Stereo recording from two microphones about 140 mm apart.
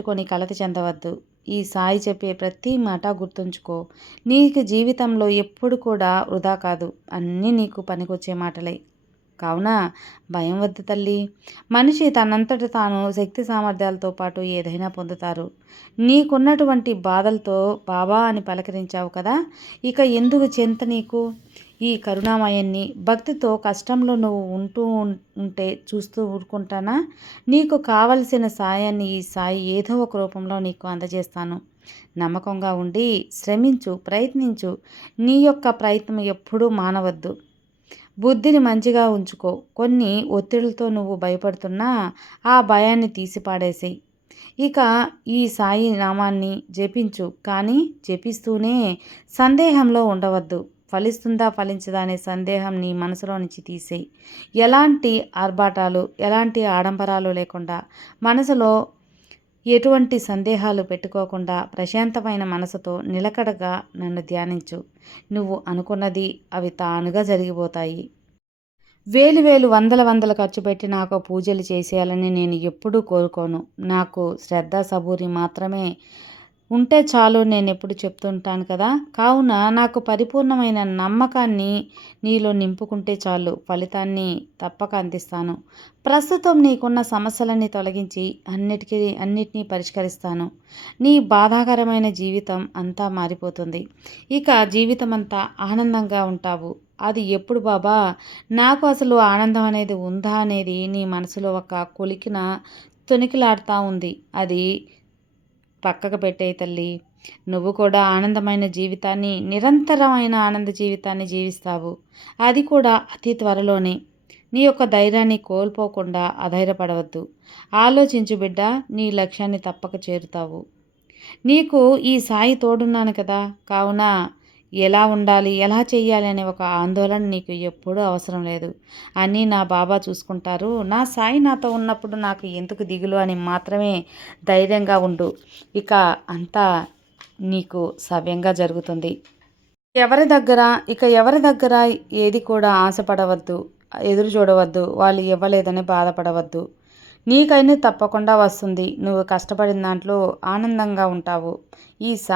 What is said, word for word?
కొని కలత చెందవద్దు. ఈ సాయి చెప్పే ప్రతి మాట గుర్తుంచుకో. నీకు జీవితంలో ఎప్పుడు కూడా వృధా కాదు, అన్నీ నీకు పనికొచ్చే మాటలే. కావున భయం వద్దు తల్లి. మనిషి తనంతట తాను శక్తి సామర్థ్యాలతో పాటు ఏదైనా పొందుతారు. నీకున్నటువంటి బాధలతో బాబా అని పలకరించావు కదా, ఇక ఎందుకు చింత నీకు? ఈ కరుణామయాన్ని భక్తితో కష్టంలో నువ్వు ఉంటూ ఉంటే చూస్తూ ఊరుకుంటానా? నీకు కావలసిన సాయాన్ని ఈ సాయి ఏదో ఒక రూపంలో నీకు అందజేస్తాను. నమ్మకంగా ఉండి శ్రమించు, ప్రయత్నించు. నీ యొక్క ప్రయత్నం ఎప్పుడూ మానవద్దు. బుద్ధిని మంచిగా ఉంచుకో. కొన్ని ఒత్తిడిలతో నువ్వు భయపడుతున్నా ఆ భయాన్ని తీసిపాడేసేయి. ఇక ఈ సాయి నామాన్ని జపించు, కానీ జపిస్తూనే సందేహంలో ఉండవద్దు. ఫలిస్తుందా ఫలించదా అనే సందేహం నీ మనసులో నుంచి తీసేయి. ఎలాంటి ఆర్భాటాలు, ఎలాంటి ఆడంబరాలు లేకుండా, మనసులో ఎటువంటి సందేహాలు పెట్టుకోకుండా ప్రశాంతమైన మనసుతో నిలకడగా నన్ను ధ్యానించు. నువ్వు అనుకున్నది అవి తానుగా జరిగిపోతాయి. వేలు వేలు వందల వందల ఖర్చు పెట్టి నాకు పూజలు చేసేయాలని నేను ఎప్పుడూ కోరుకోను. నాకు శ్రద్ధ సబూరి మాత్రమే ఉంటే చాలు నేను ఎప్పుడు చెప్తుంటాను కదా. కావున నాకు పరిపూర్ణమైన నమ్మకాన్ని నీలో నింపుకుంటే చాలు, ఫలితాన్ని తప్పక అందిస్తాను. ప్రస్తుతం నీకున్న సమస్యలన్నీ తొలగించి అన్నిటికీ అన్నిటినీ పరిష్కరిస్తాను. నీ బాధాకరమైన జీవితం అంతా మారిపోతుంది. ఇక జీవితం అంతా ఆనందంగా ఉంటావు. అది ఎప్పుడు బాబా? నాకు అసలు ఆనందం అనేది ఉందా అనేది నీ మనసులో ఒక కొలికిన తొనికిలాడుతూ ఉంది. అది పక్కకు పెట్టేయి తల్లి. నువ్వు కూడా ఆనందమైన జీవితాన్ని, నిరంతరమైన ఆనంద జీవితాన్ని జీవిస్తావు. అది కూడా అతి త్వరలోనే. నీ యొక్క ధైర్యాన్ని కోల్పోకుండా అధైర్యపడవద్దు. ఆలోచించు బిడ్డ, నీ లక్ష్యాన్ని తప్పక చేరుతావు. నీకు ఈ సాయి తోడున్నాను కదా. కావున ఎలా ఉండాలి, ఎలా చేయాలి అనే ఒక ఆందోళన నీకు ఎప్పుడూ అవసరం లేదు. అన్నీ నా బాబా చూసుకుంటారు. నా సాయి నాతో ఉన్నప్పుడు నాకు ఎందుకు దిగులు అని మాత్రమే ధైర్యంగా ఉండు. ఇక అంతా నీకు సవ్యంగా జరుగుతుంది. ఎవరి దగ్గర ఇక ఎవరి దగ్గర ఏది కూడా ఆశపడవద్దు, ఎదురు చూడవద్దు. వాళ్ళు ఇవ్వలేదని బాధపడవద్దు. నీకైనా తప్పకుండా వస్తుంది. నువ్వు కష్టపడిన దాంట్లో ఆనందంగా ఉంటావు. ఈ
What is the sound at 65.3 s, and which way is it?
A woman's voice, 20° right (ahead or behind).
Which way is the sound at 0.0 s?
25° right (ahead or behind).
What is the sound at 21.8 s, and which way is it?
Speech, 20° right (ahead or behind).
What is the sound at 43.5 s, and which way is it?
A woman's voice, 20° right (ahead or behind).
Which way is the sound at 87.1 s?
25° right (ahead or behind).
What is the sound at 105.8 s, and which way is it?
A woman's voice, 35° right (ahead or behind).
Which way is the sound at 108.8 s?
30° right (ahead or behind).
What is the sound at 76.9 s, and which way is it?
A woman's voice, 25° right (ahead or behind).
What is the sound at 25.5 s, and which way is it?
Speech, 20° right (ahead or behind).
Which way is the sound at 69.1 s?
25° right (ahead or behind).